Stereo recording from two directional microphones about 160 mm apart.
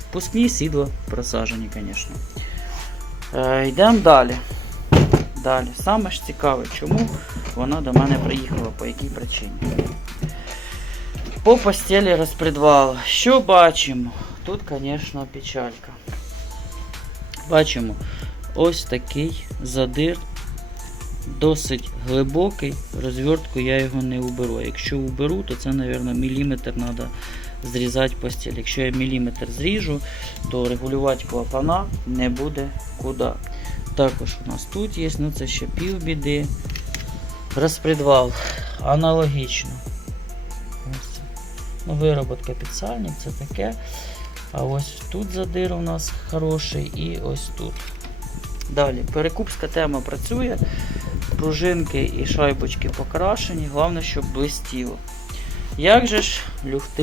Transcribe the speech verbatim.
Впускні сідла просажені, звісно. Е, йдемо далі. Далі. Саме ж цікаве, чому вона до мене приїхала, по якій причині. По постелі розпредвал. Що бачимо? Тут, звісно, печалька. Бачимо ось такий задир. Досить глибокий. Розвертку я його не уберу. Якщо уберу, то це, мабуть, міліметр треба зрізати постіль. Якщо я міліметр зріжу, то регулювати клапана не буде куди. Також у нас тут є, ну це ще півбіди. Розпредвал аналогічно. Ось. Ну, вироботка підсальник, це таке. А ось тут задир у нас хороший і ось тут. Далі, перекупська тема працює. Пружинки і шайбочки покрашені. Головне, щоб блистіло. Як же ж люфти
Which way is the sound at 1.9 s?
20° left (ahead or behind).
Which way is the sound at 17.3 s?
Centre (ahead or behind).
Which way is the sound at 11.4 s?
Centre (ahead or behind).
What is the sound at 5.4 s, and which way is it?
Speech, 20° left (ahead or behind).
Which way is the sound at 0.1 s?
Centre (ahead or behind).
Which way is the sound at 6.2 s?
Centre (ahead or behind).